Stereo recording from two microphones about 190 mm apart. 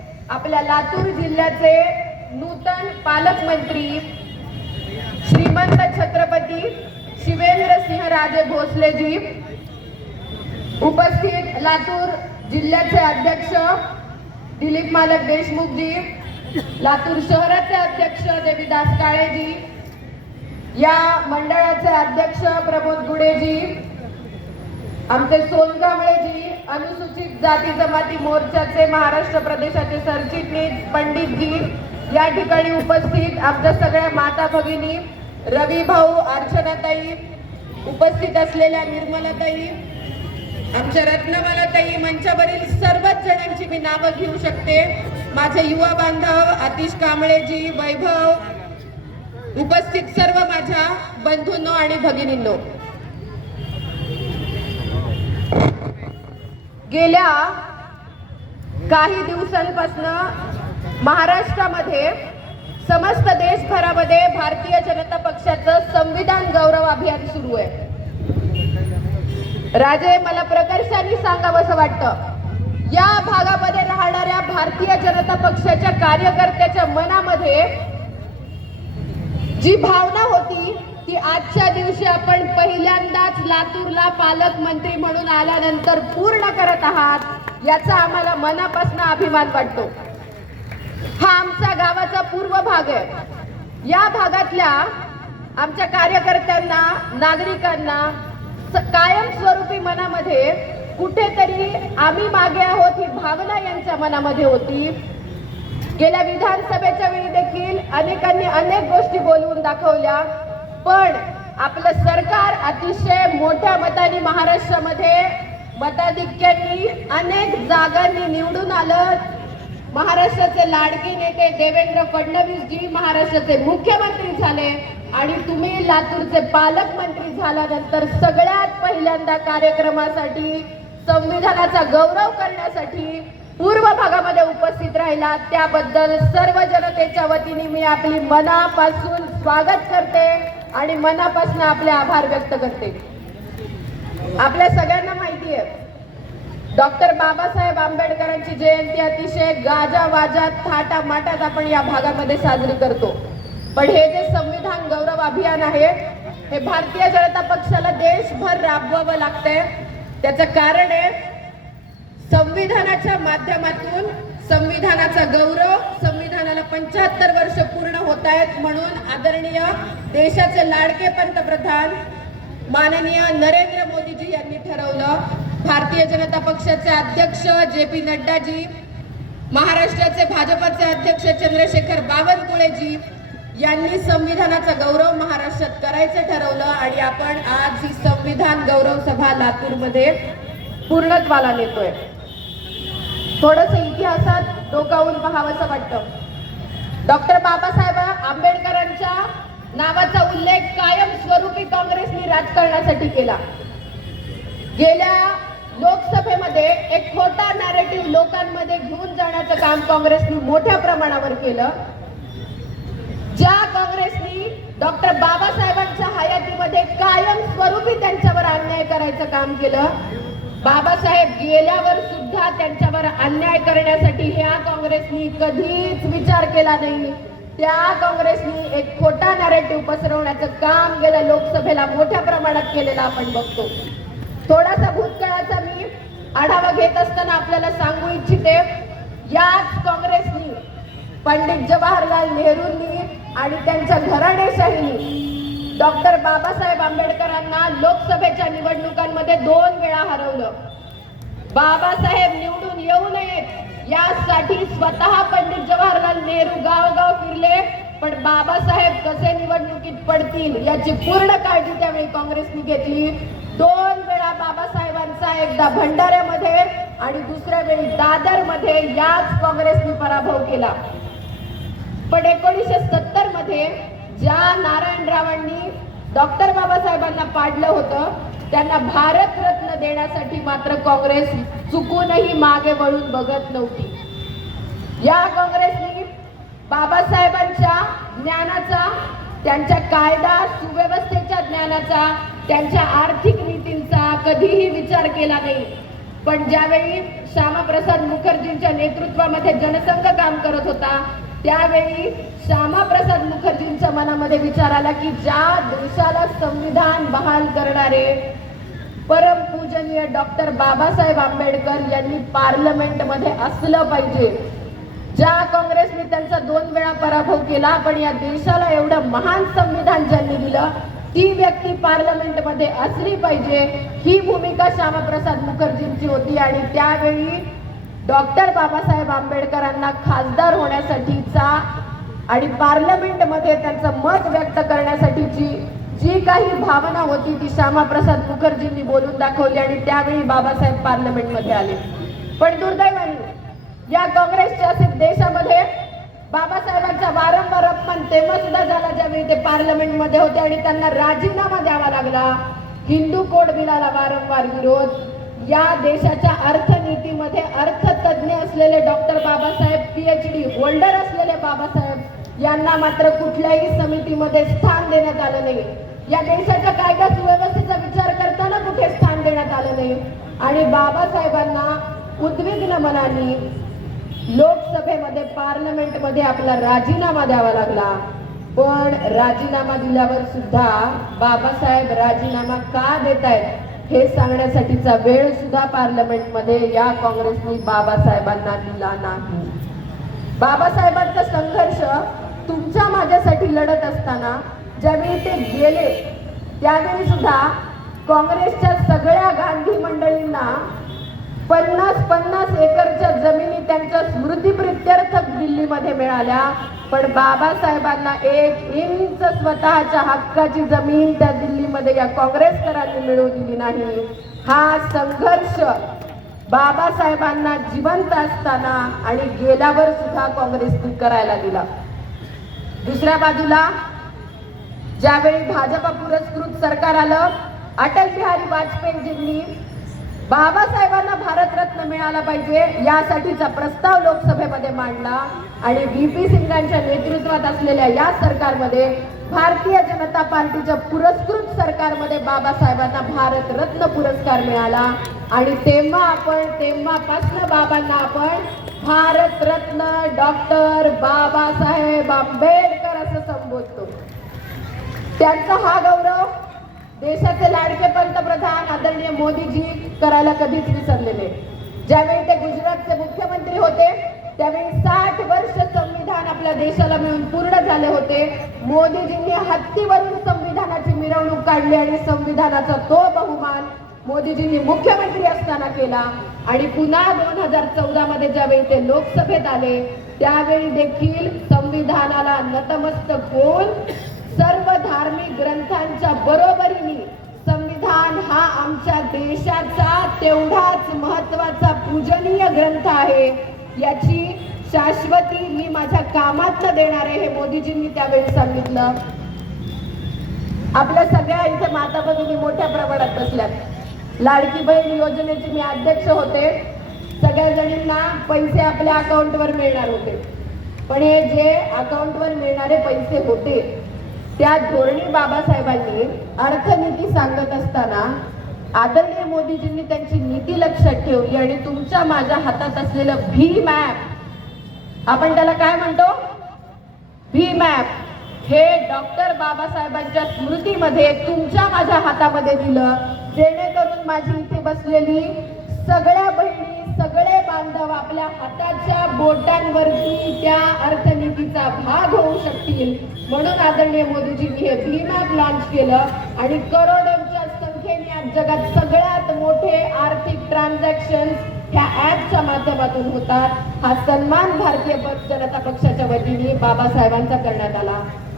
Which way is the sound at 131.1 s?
15° left (ahead or behind).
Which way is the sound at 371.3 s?
20° left (ahead or behind).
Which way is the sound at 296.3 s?
30° left (ahead or behind).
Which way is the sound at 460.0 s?
20° left (ahead or behind).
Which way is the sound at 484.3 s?
20° left (ahead or behind).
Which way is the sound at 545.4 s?
30° left (ahead or behind).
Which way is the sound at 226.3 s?
20° left (ahead or behind).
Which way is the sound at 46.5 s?
70° right (ahead or behind).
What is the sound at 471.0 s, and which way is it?
Speech, 15° left (ahead or behind).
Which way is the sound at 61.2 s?
10° right (ahead or behind).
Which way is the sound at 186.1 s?
75° right (ahead or behind).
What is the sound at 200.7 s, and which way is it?
A man's voice, 25° left (ahead or behind).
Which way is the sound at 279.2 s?
20° left (ahead or behind).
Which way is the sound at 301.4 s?
30° left (ahead or behind).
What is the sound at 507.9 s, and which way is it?
Speech, 20° left (ahead or behind).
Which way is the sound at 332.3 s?
15° left (ahead or behind).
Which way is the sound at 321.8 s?
20° left (ahead or behind).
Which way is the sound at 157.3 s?
25° right (ahead or behind).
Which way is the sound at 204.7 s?
20° left (ahead or behind).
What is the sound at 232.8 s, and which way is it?
A woman's voice, 15° left (ahead or behind).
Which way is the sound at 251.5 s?
20° left (ahead or behind).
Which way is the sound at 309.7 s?
20° left (ahead or behind).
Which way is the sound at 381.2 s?
30° left (ahead or behind).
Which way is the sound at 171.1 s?
65° right (ahead or behind).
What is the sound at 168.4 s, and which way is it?
A woman's voice, 45° right (ahead or behind).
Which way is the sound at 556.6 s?
30° left (ahead or behind).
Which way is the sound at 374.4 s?
25° left (ahead or behind).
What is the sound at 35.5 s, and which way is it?
Speech, 20° right (ahead or behind).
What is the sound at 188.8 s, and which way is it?
A woman's voice, 40° right (ahead or behind).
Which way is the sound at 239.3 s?
25° left (ahead or behind).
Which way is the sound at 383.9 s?
25° left (ahead or behind).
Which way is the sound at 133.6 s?
5° left (ahead or behind).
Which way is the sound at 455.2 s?
20° left (ahead or behind).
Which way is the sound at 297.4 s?
30° left (ahead or behind).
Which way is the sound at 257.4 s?
25° left (ahead or behind).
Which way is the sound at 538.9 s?
30° left (ahead or behind).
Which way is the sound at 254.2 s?
30° left (ahead or behind).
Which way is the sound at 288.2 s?
20° left (ahead or behind).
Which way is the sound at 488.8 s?
25° left (ahead or behind).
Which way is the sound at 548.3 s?
25° left (ahead or behind).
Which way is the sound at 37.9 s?
25° right (ahead or behind).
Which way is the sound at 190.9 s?
10° right (ahead or behind).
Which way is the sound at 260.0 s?
20° left (ahead or behind).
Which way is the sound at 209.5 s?
20° left (ahead or behind).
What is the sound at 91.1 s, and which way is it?
Speech, 10° left (ahead or behind).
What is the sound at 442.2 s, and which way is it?
Speech, 20° left (ahead or behind).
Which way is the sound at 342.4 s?
10° left (ahead or behind).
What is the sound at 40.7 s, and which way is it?
A man's voice, 45° right (ahead or behind).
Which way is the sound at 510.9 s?
25° left (ahead or behind).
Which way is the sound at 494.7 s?
25° left (ahead or behind).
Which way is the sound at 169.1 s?
70° right (ahead or behind).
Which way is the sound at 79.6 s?
20° left (ahead or behind).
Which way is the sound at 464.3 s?
20° left (ahead or behind).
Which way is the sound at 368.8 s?
20° left (ahead or behind).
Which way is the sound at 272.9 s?
20° left (ahead or behind).